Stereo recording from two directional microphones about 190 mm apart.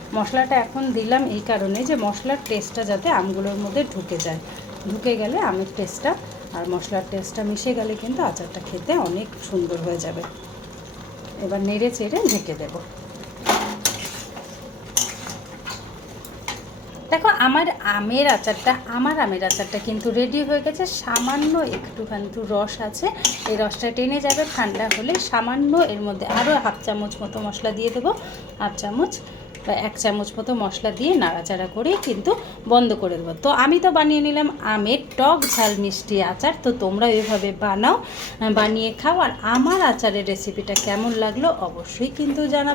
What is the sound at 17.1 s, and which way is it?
A woman's voice, 15° left (ahead or behind).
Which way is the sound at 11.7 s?
20° left (ahead or behind).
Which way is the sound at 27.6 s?
15° left (ahead or behind).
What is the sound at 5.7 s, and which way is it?
A woman's voice, 15° left (ahead or behind).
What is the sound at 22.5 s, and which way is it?
A woman's voice, 15° left (ahead or behind).